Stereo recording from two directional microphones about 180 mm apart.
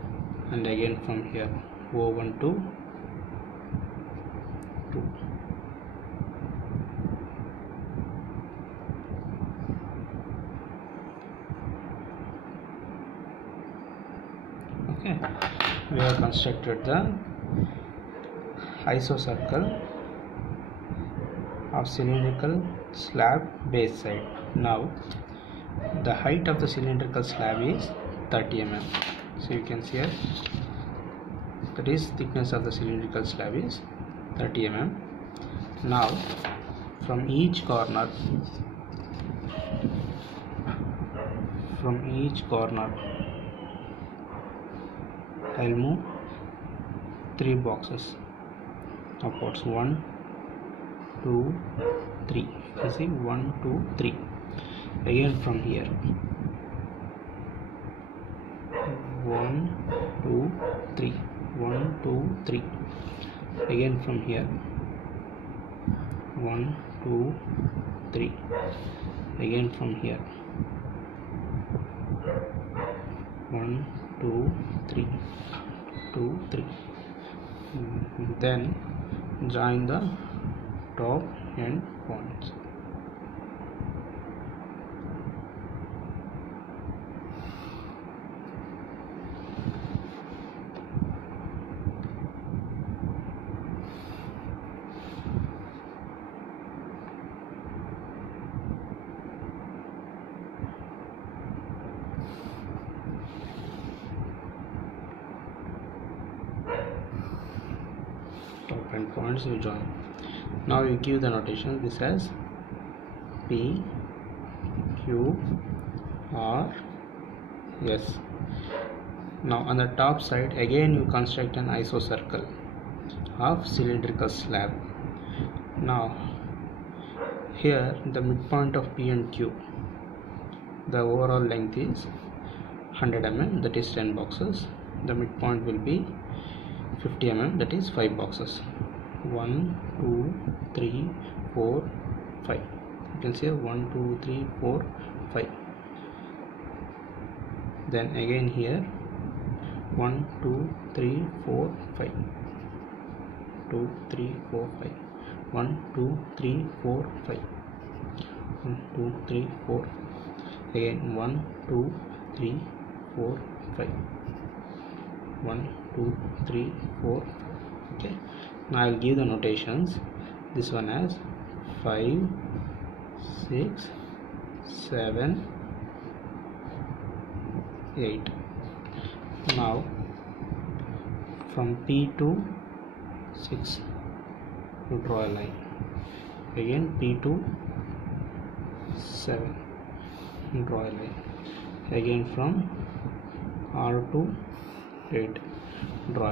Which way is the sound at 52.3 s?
35° left (ahead or behind).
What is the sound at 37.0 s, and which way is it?
Speech, 35° left (ahead or behind).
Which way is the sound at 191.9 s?
50° left (ahead or behind).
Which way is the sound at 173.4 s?
45° left (ahead or behind).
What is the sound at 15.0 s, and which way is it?
Dishes, 40° left (ahead or behind).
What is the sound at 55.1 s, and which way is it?
A man's voice, 50° left (ahead or behind).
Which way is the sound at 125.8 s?
40° left (ahead or behind).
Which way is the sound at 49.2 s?
40° left (ahead or behind).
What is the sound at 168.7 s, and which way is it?
Speech, 40° left (ahead or behind).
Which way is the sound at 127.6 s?
40° left (ahead or behind).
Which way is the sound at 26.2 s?
25° left (ahead or behind).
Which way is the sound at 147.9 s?
40° left (ahead or behind).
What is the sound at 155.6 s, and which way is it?
Speech, 35° left (ahead or behind).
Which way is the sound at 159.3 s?
35° left (ahead or behind).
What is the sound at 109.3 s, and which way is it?
Speech, 35° left (ahead or behind).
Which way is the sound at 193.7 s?
45° left (ahead or behind).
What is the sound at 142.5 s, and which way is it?
A man's voice, 40° left (ahead or behind).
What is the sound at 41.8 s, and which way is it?
Speech, 40° left (ahead or behind).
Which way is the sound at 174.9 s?
40° left (ahead or behind).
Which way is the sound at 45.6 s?
40° left (ahead or behind).